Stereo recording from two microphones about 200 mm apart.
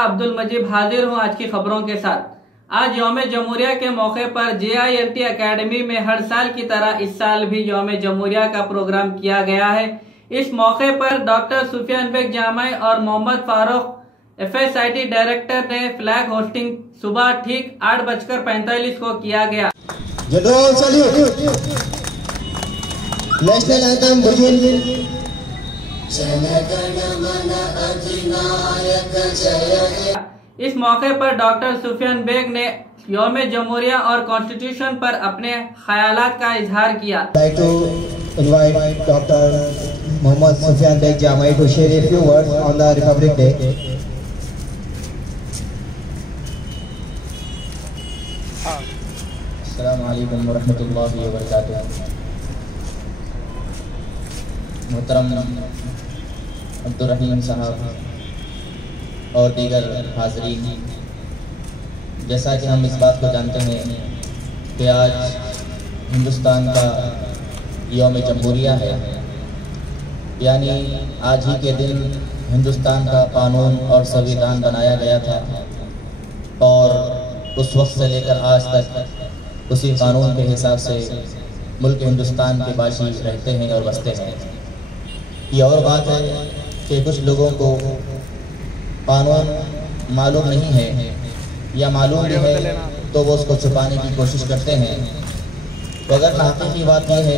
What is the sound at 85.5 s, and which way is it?
A man's voice, 20° left (ahead or behind).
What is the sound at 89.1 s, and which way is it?
A man's voice, 20° left (ahead or behind).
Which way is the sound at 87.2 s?
20° left (ahead or behind).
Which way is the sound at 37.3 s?
20° left (ahead or behind).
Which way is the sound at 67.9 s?
20° left (ahead or behind).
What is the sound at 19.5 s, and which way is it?
Speech, centre (ahead or behind).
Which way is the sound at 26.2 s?
20° left (ahead or behind).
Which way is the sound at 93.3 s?
Centre (ahead or behind).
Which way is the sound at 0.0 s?
Centre (ahead or behind).